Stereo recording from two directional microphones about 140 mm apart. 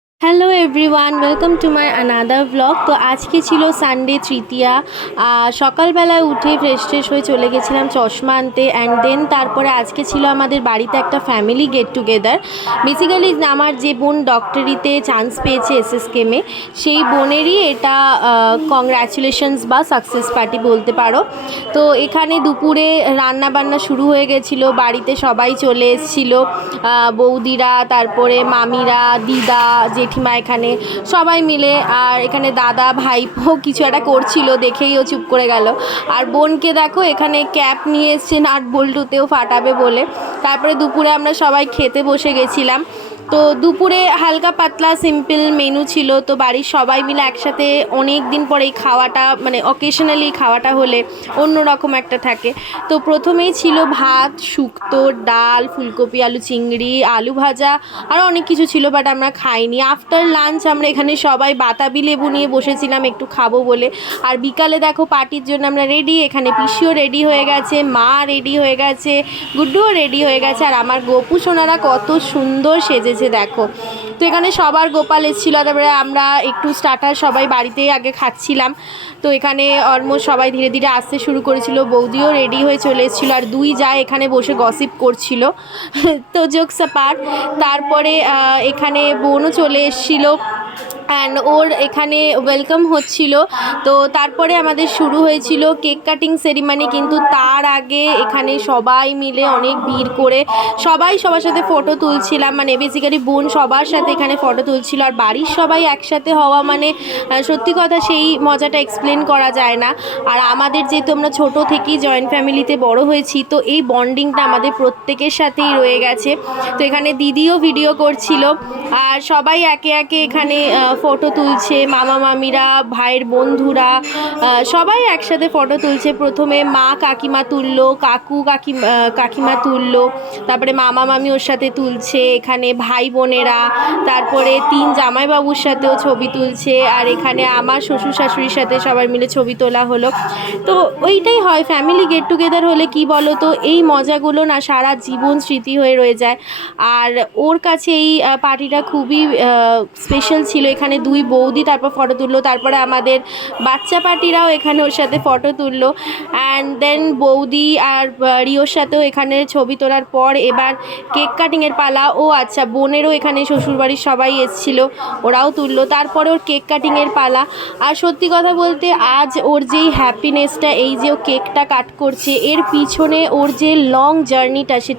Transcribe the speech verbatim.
Hello everyone, welcome to my another blog. তো আজকে ছিল সানডে তৃতীয়া। সকালবেলায় উঠে ফ্রেশ ফ্রেশ হয়ে চলে গেছিলাম চশমা আনতে। অ্যান্ড দেন তারপরে আজকে ছিল আমাদের বাড়িতে একটা ফ্যামিলি গেট টুগেদার। বেসিক্যালি আমার যে বোন ডক্টরিতে চান্স পেয়েছে এসএসকেমে, সেই বোনেরই এটা কংগ্র্যাচুলেশনস বা সাকসেস পার্টি বলতে পারো। তো এখানে দুপুরে রান্না বান্না শুরু হয়ে গেছিলো, বাড়িতে সবাই চলে এসেছিলো, বৌদিরা, তারপরে মামিরা, দিদা, জেঠিমা, এখানে সবাই মিলে। আর এখানে দাদা ভাইপো কিছু একটা করছিল, দেখেই ও চুপ করে গেল। আর বোনকে দেখো এখানে ক্যাপ নিয়ে এসছে নাট বল্টুতেও ফাটাবে বলে। তারপরে দুপুরে আমরা সবাই খেতে বসে গেছিলাম। তো দুপুরে হালকা পাতলা সিম্পল মেনু ছিল। তো বাড়ির সবাই মিলে একসাথে অনেক দিন পরে এই খাওয়াটা, মানে অকেশনালি খাওয়াটা হলে অন্য রকম একটা থাকে। তো প্রথমেই ছিল ভাত, শুক্তো, ডাল, ফুলকপি, আলু চিংড়ি, আলু ভাজা, আরও অনেক কিছু ছিল, বাট আমরা খাইনি। আফটার লাঞ্চ আমরা এখানে সবাই বাতাবি লেবু নিয়ে বসেছিলাম একটু খাবো বলে। আর বিকালে দেখো পার্টির জন্য আমরা রেডি। এখানে পিসিও রেডি হয়ে গেছে, মা রেডি হয়ে গেছে, গুড্ডুও রেডি হয়ে গেছে, আর আমার গোপু সোনারা কত সুন্দর সেজেছে দেখো। তো এখানে সবার গোপাল এসেছিলো। তারপরে আমরা একটু স্টার্টার সবাই বাড়িতেই আগে খাচ্ছিলাম। তো এখানে অলমোস্ট সবাই ধীরে ধীরে আসতে শুরু করেছিল। বৌদিও রেডি হয়ে চলে এসেছিলো, আর দুই যায় এখানে বসে গসিপ করছিল। তো জোকস অ্যাপার্ট, তারপরে এখানে বোনও চলে এসেছিলো অ্যান্ড ওর এখানে ওয়েলকাম হচ্ছিল। তো তারপরে আমাদের শুরু হয়েছিল কেক কাটিং সেরিমানি। কিন্তু তার আগে এখানে সবাই মিলে অনেক ভিড় করে সবাই সবার সাথে ফটো তুলছিলাম, মানে বেসিক্যালি বোন সবার সাথে এখানে ফটো তুলছিল। আর বাড়ির সবাই একসাথে হওয়া মানে সত্যি কথা সেই মজাটা এক্সপ্লেন করা যায় না। আর আমাদের যেহেতু আমরা ছোটো থেকেই জয়েন্ট ফ্যামিলিতে বড় হয়েছি, তো এই বন্ডিংটা আমাদের প্রত্যেকের সাথেই রয়ে গেছে। তো এখানে দিদিও ভিডিও করছিল, আর সবাই একে একে এখানে ফটো তুলছে। মামা মামিরা, ভাইয়ের বন্ধুরা সবাই একসাথে ফটো তুলছে। প্রথমে মা কাকিমা তুললো, কাকু কাকি কাকিমা তুললো, তারপরে মামা মামি ওর সাথে তুলছে, এখানে ভাই বোনেরা, তারপরে তিন জামাইবাবুর সাথেও ছবি তুলছে, আর এখানে আমার শ্বশুর শাশুড়ির সাথে সবাই মিলে ছবি তোলা হলো। তো ওইটাই হয় ফ্যামিলি গেট টুগেদার হলে, কি বলো তো, এই মজাগুলো না সারা জীবন স্মৃতি হয়ে রয়ে যায়। আর ওর কাছে এই পার্টিটা খুবই স্পেশাল ছিল। এখানে দুই বৌদি তারপর ফটো তুললো, তারপরে আমাদের বাচ্চা পার্টিরাও এখানে ওর সাথে ফটো তুললো। অ্যান্ড দেন বৌদি আর রিওর সাথেও এখানে ছবি তোলার পর এবার কেক কাটিংয়ের পালা। ও আচ্ছা, বোনেরও এখানে শ্বশুরবাড়ির সবাই এসেছিলো, ওরাও তুললো। তারপরে ওর কেক কাটিংয়ের পালা। আর সত্যি কথা বলতে আজ ওর যেই হ্যাপিনেসটা, এই যে ও কেকটা কাট করছে, এর পিছনে ওর যে লং জার্নিটা, সেটা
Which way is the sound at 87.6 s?
40° right (ahead or behind).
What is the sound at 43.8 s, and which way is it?
A woman's voice, 40° right (ahead or behind).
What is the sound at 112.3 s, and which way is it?
A woman's voice, 60° right (ahead or behind).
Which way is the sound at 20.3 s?
45° right (ahead or behind).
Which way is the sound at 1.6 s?
85° right.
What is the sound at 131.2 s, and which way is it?
A woman's voice, 50° right (ahead or behind).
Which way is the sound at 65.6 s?
40° right (ahead or behind).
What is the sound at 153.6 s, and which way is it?
A woman's voice, 45° right (ahead or behind).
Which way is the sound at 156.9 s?
40° right (ahead or behind).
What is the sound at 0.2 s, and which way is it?
A woman's voice, 50° right (ahead or behind).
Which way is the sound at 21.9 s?
35° right (ahead or behind).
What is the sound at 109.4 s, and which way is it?
A woman's voice, 55° right (ahead or behind).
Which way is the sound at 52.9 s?
40° right (ahead or behind).